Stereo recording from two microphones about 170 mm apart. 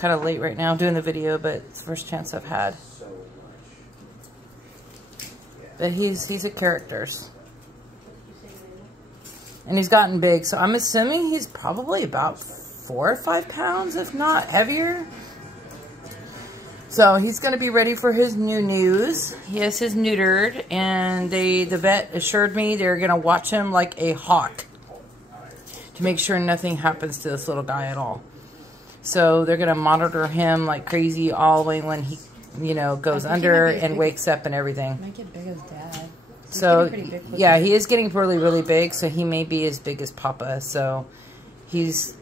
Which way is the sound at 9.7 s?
20° right (ahead or behind).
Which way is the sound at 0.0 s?
15° right (ahead or behind).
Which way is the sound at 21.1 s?
10° right (ahead or behind).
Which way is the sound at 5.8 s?
20° right (ahead or behind).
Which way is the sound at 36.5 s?
15° right (ahead or behind).